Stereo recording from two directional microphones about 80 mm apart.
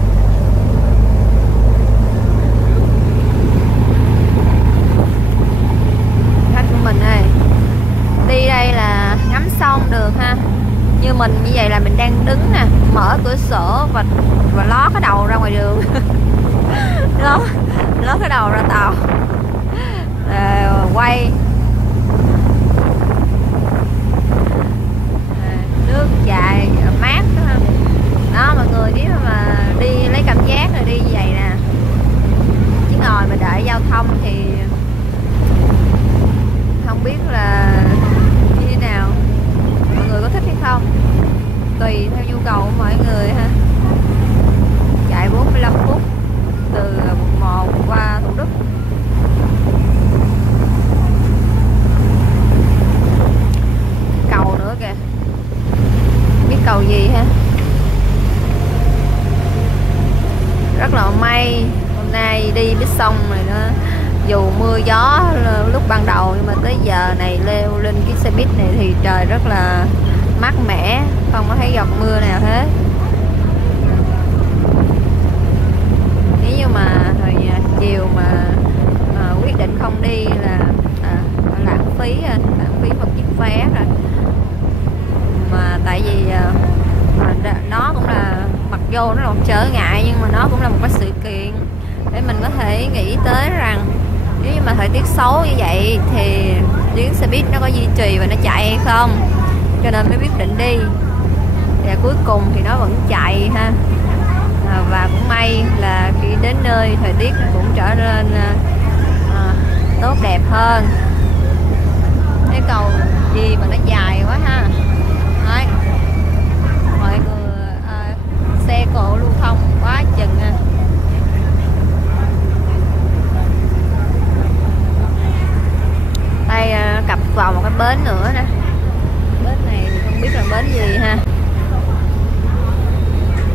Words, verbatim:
Khách của mình ơi, đi đây là ngắm sông được ha. Như mình như vậy là mình đang đứng nè, mở cửa sổ và và ló cái đầu ra ngoài đường. ló ló cái đầu ra tàu, à, quay à, nước chảy mát đó, đó mọi người. Nếu mà đi lấy cảm giác rồi đi như vậy nè, chứ ngồi mà đợi giao thông thì không biết là như thế nào. Mọi người có thích hay không tùy theo nhu cầu của mọi người ha. Chạy bốn mươi lăm phút từ quận một qua Thủ Đức. Cầu nữa kìa, biết cầu gì ha. Rất là may hôm nay đi biết sông này nữa, dù mưa gió lúc ban đầu nhưng mà tới giờ này leo lên cái xe buýt này thì trời rất là mát mẻ, không có thấy giọt mưa nào hết. Nếu như mà hồi chiều mà à, quyết định không đi là à, lãng phí lãng phí một chiếc vé rồi. Mà tại vì à, nó cũng là, mặc vô nó là một trở ngại nhưng mà nó cũng là một cái sự kiện để mình có thể nghĩ tới rằng nếu như mà thời tiết xấu như vậy thì tuyến xe buýt nó có duy trì và nó chạy hay không, cho nên mới quyết định đi. Và cuối cùng thì nó vẫn chạy ha. À, và cũng may là khi đến nơi thời tiết cũng trở nên à, tốt đẹp hơn. Cái cầu gì mà nó dài quá ha. Đấy. Mọi người à, xe cộ lưu thông quá chừng ha. Đây à, cặp vào một cái bến nữa nè. Bến này thì không biết là bến gì ha.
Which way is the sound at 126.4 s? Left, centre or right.
Centre.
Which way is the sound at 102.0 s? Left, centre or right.
Centre.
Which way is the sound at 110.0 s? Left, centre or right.
Centre.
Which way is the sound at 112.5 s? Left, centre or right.
Centre.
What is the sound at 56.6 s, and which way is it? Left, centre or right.
Vehicle, centre.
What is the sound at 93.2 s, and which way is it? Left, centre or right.
A woman's voice, centre.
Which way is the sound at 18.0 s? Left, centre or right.
Centre.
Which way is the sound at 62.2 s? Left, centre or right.
Centre.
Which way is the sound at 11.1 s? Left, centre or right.
Centre.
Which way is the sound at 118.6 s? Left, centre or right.
Centre.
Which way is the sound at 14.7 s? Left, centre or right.
Centre.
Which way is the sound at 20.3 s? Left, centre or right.
Centre.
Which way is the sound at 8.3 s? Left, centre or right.
Centre.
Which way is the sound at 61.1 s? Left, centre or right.
Centre.